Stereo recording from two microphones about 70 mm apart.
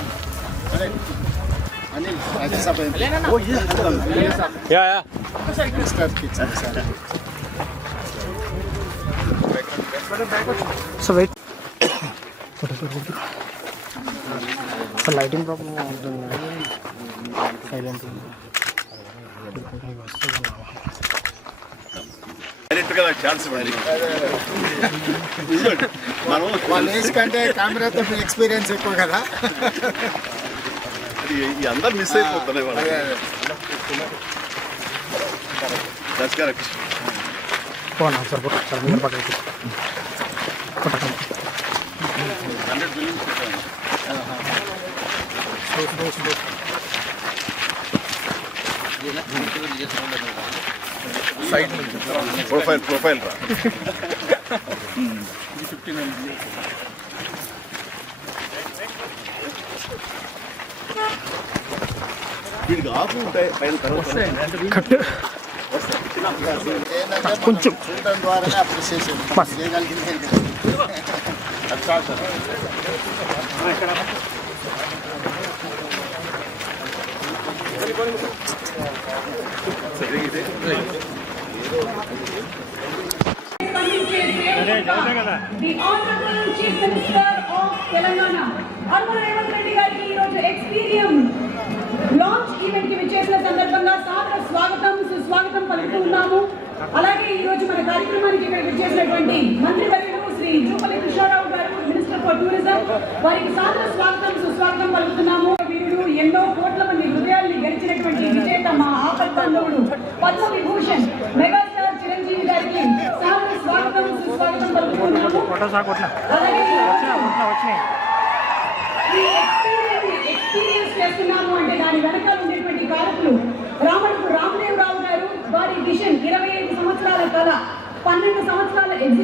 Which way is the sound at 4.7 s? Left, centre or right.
Right.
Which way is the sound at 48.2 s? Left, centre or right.
Centre.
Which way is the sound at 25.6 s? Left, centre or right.
Centre.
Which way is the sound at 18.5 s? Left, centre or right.
Left.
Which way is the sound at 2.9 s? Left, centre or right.
Centre.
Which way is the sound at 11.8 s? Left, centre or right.
Right.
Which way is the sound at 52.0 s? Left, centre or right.
Centre.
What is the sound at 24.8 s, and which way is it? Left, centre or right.
Speech, centre.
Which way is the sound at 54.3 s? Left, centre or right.
Right.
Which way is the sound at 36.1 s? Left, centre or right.
Centre.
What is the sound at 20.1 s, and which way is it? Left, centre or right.
Speech, left.